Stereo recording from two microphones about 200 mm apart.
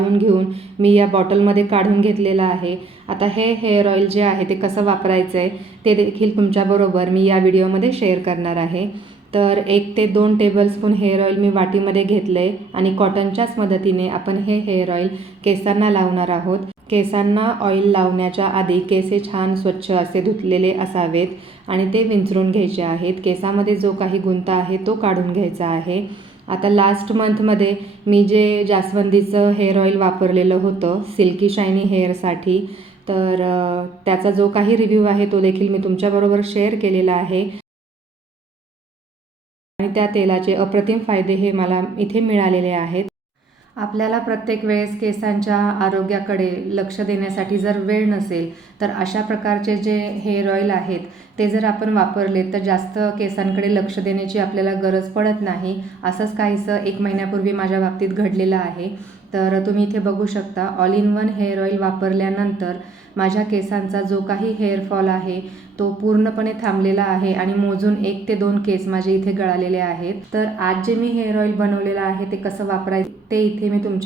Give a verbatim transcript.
घेऊन मी या बॉटलमध्ये काढून घेतलेला आहे। आता हे हेअर ऑइल जे आहे ते कसं वापरायचं आहे ते देखील तुमच्याबरोबर मी या व्हिडिओमध्ये शेअर करणार आहे। तर एक ते दोन टेबलस्पून हेअर ऑइल मी वाटीमध्ये घेतले आणि कॉटनच्याच मदतीने आपण हे हेअर ऑइल केसांना लावणार आहोत। केसांना ऑइल लावण्याच्या आधी केसे छान स्वच्छ असे धुतलेले असावेत आणि ते विंचरून घ्यायचे आहेत। केसामध्ये जो काही गुंता आहे तो काढून घ्यायचा आहे। आता लास्ट मंथमध्ये मी जे जास्वंदीचं हेअर ऑइल वापरलेलं होतं सिल्की शायनी हेअरसाठी, तर त्याचा जो काही रिव्ह्यू आहे तो देखील मी तुमच्याबरोबर शेअर केलेला आहे आणि त्या तेलाचे अप्रतिम फायदे हे मला इथे मिळालेले आहेत। आपल्याला प्रत्येक वेळेस केसांच्या आरोग्याकडे लक्ष देण्यासाठी जर वेळ नसेल तर अशा प्रकारचे जे हेअर ऑइल आहेत ते जर आपण वापरले तर जास्त केसांकडे लक्ष देण्याची आपल्याला गरज पडत नाही। असंच काहीसं एक महिन्यापूर्वी माझ्या बाबतीत घडलेलं आहे। तर तुम्ही इथे बघू शकता all in one hair oil वापरल्यानंतर माझ्या केसांचा जो काही हेअरफॉल आहे तो पूर्णपणे थांबलेला आहे आणि मोजून एक ते दोन केस माझे इथे गळालेले आहेत। तर आज जे मी हेअर ऑइल बनवलेलं आहे ते कसं वापरायचं ते इथे मी तुमच्या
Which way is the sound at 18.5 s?
25° right (ahead or behind).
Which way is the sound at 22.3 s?
30° right (ahead or behind).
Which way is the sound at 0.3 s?
30° right (ahead or behind).